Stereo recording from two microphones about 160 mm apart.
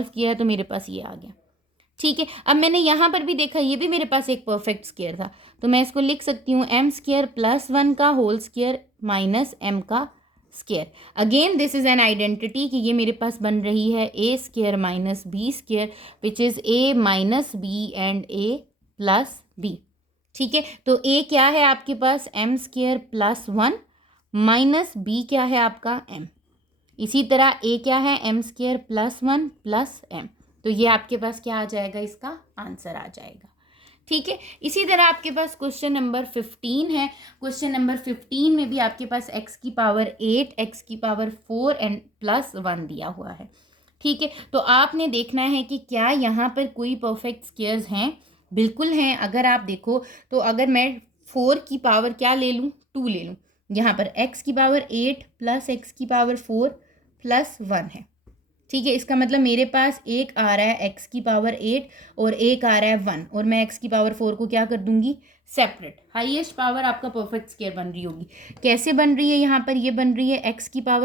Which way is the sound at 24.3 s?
35° right (ahead or behind).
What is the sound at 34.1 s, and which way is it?
Speech, 40° right (ahead or behind).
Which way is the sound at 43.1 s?
25° right (ahead or behind).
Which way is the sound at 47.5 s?
30° right (ahead or behind).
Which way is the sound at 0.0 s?
35° right (ahead or behind).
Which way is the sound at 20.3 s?
40° right (ahead or behind).